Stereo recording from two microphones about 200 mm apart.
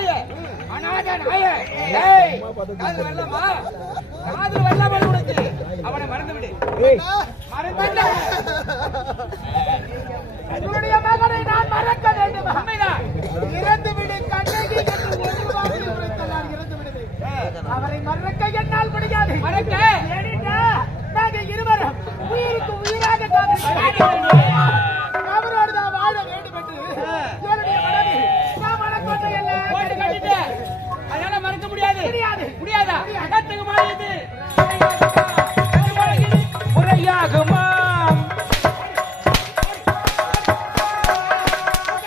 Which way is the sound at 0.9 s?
20° left (ahead or behind).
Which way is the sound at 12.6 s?
5° right (ahead or behind).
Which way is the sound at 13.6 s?
15° left (ahead or behind).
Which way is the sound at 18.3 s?
10° left (ahead or behind).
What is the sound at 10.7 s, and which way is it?
Speech, 15° left (ahead or behind).